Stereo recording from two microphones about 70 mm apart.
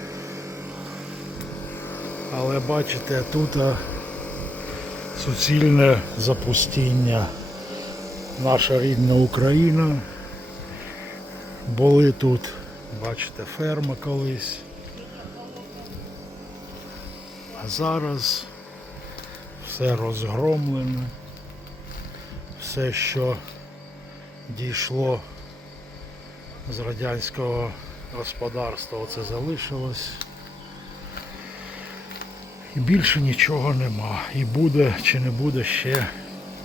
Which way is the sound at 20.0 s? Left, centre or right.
Right.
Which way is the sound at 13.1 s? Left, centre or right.
Right.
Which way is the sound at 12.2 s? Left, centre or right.
Right.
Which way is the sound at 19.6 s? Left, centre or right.
Right.